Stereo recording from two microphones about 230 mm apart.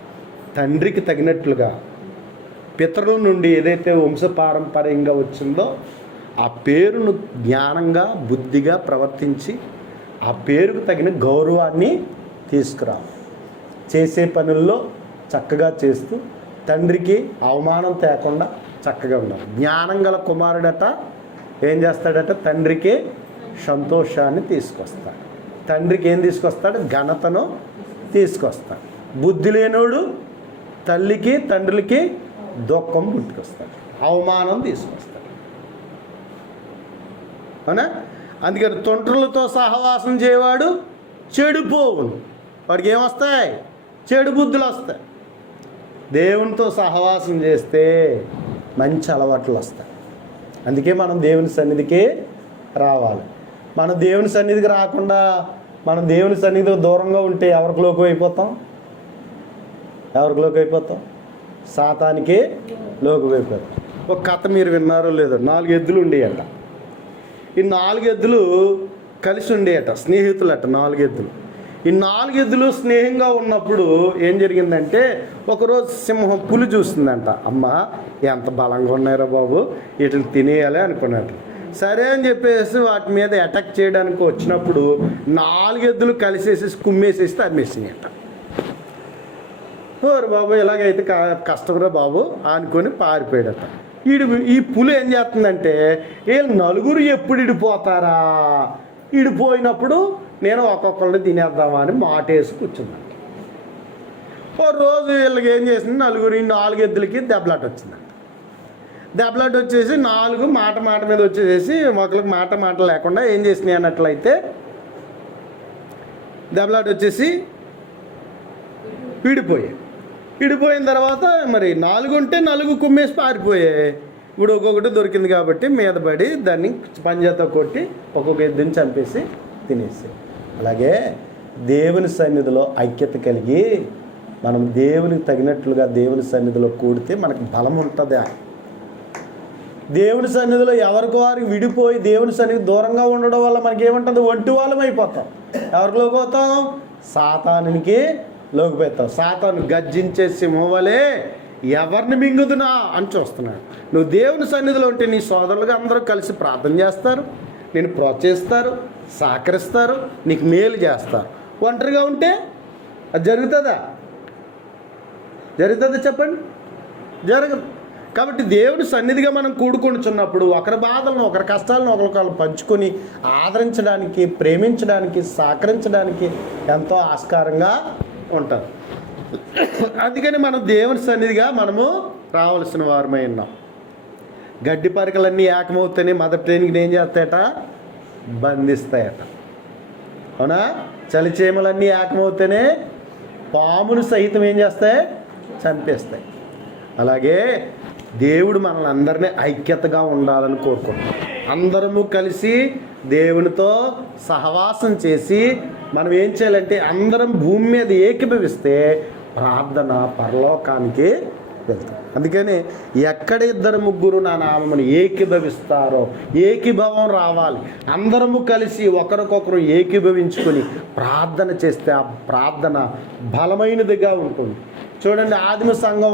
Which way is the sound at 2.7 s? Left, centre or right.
Right.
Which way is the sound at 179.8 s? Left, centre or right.
Right.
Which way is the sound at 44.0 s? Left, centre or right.
Right.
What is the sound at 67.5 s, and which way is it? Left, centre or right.
Speech, right.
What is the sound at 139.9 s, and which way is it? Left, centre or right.
A man's voice, right.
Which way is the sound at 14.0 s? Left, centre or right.
Right.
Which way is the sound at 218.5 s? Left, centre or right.
Right.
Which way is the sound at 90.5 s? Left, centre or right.
Right.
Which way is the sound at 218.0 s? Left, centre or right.
Right.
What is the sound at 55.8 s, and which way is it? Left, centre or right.
A man's voice, right.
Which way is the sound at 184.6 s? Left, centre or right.
Right.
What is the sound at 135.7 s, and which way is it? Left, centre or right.
A man's voice, right.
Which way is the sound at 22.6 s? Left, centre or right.
Right.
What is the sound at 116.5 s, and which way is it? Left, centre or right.
A man's voice, right.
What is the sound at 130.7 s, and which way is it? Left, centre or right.
A man's voice, right.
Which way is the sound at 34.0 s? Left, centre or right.
Right.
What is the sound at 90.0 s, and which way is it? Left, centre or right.
A man's voice, right.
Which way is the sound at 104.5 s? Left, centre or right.
Right.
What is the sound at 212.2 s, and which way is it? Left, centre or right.
A man's voice, right.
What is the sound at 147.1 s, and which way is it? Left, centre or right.
A man's voice, right.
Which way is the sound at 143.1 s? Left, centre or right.
Right.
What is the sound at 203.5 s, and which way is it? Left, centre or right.
A man's voice, right.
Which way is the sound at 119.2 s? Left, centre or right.
Right.